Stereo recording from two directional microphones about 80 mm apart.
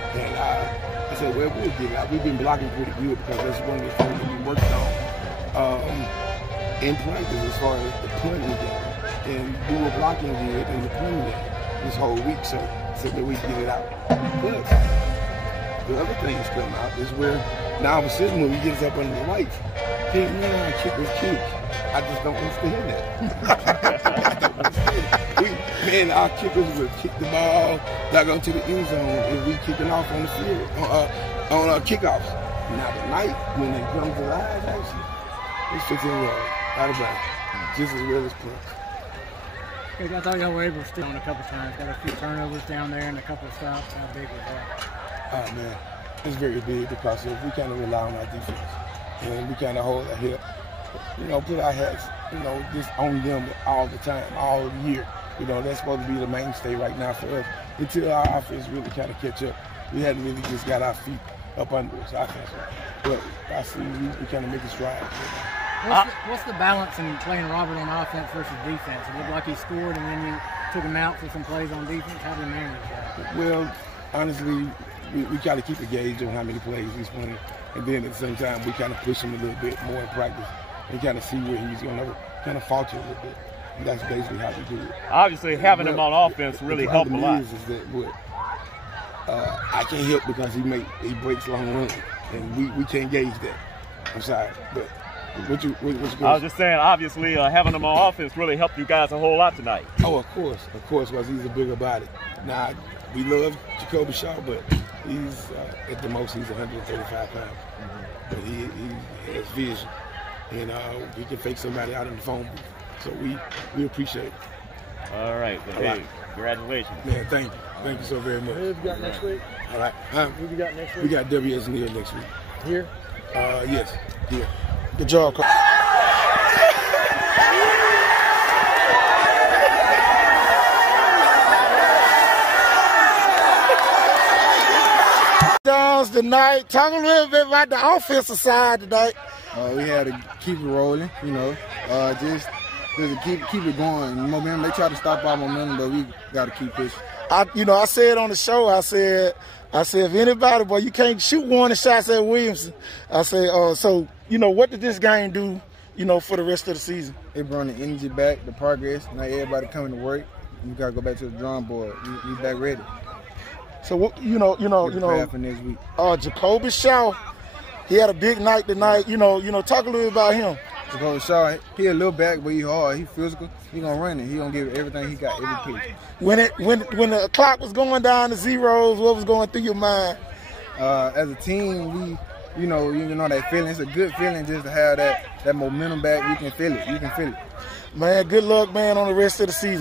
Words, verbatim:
And uh, I said, well, we'll get it out. We've been blocking pretty good because that's one of the things that we worked on um, in practice as far as the punting game. And we were blocking good in the punting game this whole week, so I said that we get it out. But the other things come out is where now all of a sudden when we get up under the lights, hey, man, I kick this kick. I just don't understand that. I don't understand. We, man, our kickers would kick the ball back onto the end zone and we kicking off on the field, uh, on our kickoffs. Now tonight, when they come to live action, it's fifteen yards out of bounds, just as well as punts. I thought y'all were able to steal on a couple times. Got a few turnovers down there and a couple of stops. How big was that? Oh, man, it's very big because we kind of rely on our defense. And we kind of hold our hip, you know, put our hats, you know, just on them all the time, all year. You know, that's supposed to be the mainstay right now for us until our offense really kind of catch up. We hadn't really just got our feet up under us offensively. But I see we, we kind of make a stride. What's the, what's the balance in playing Robert on offense versus defense? It looked like he scored and then you took him out for some plays on defense. How do you manage that? Well, honestly, we, we kind of keep a gauge on how many plays he's playing. And then at the same time, we kind of push him a little bit more in practice and kind of see where he's going to kind of falter a little bit. And that's basically how we do it. Obviously, having but, him on offense really helped a lot. Is, is that what, uh, I can't help because he make he breaks long runs, and we, we can't gauge that. I'm sorry, but what you what, what's I was just saying, obviously, uh, having him on offense really helped you guys a whole lot tonight. Oh, of course, of course, because he's a bigger body. Now, we love Jacoby Shaw, but he's uh, at the most he's one hundred thirty-five pounds. Mm-hmm. But he, he has vision, and uh, he can fake somebody out in the phone booth. So we we appreciate it. All right, well, All hey, right. Congratulations. Man, thank you, thank you so very much. Who have you got next week? All right, huh? Who have you got next week? We got W S Neal next week. Here? Uh, yes, here. Good job, Coach. Tonight, talk a little bit about the offensive side today. Uh, we had to keep it rolling, you know, uh, just, just keep keep it going. Momentum. They try to stop our momentum, but we got to keep pushing. I, you know, I said on the show, I said, I said, if anybody, boy, you can't shoot warning shots at Williamson. I said, uh, so, you know, what did this game do, you know, for the rest of the season? It brought the energy back, the progress. Now everybody coming to work. We got to go back to the drawing board. We, we back ready. So what you know, you know, you know, next week. Uh, Jacoby Shaw, he had a big night tonight. You know, you know, talk a little about him. Jacoby Shaw, he a little back, but he hard. He physical. He gonna run it. He gonna give everything he got every pitch. When it when when the clock was going down to zeros, what was going through your mind? Uh, as a team, we, you know, you know that feeling. It's a good feeling just to have that that momentum back. We can feel it. You can feel it. Man, good luck, man, on the rest of the season.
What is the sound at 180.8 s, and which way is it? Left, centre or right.
Speech, left.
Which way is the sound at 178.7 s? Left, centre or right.
Left.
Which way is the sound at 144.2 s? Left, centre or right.
Centre.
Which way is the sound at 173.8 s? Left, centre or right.
Left.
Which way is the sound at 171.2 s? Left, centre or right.
Left.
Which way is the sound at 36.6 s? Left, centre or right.
Centre.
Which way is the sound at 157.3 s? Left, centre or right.
Left.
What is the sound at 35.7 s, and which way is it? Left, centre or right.
A man's voice, centre.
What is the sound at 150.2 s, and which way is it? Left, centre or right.
Speech, left.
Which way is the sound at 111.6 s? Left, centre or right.
Left.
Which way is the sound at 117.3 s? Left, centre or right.
Left.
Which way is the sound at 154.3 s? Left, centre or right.
Left.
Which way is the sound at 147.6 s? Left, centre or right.
Left.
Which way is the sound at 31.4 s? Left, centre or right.
Left.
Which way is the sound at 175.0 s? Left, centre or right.
Left.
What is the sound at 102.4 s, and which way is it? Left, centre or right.
Speech, left.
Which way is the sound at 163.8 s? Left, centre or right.
Left.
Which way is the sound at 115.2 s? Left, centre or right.
Left.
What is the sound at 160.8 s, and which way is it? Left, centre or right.
Speech, left.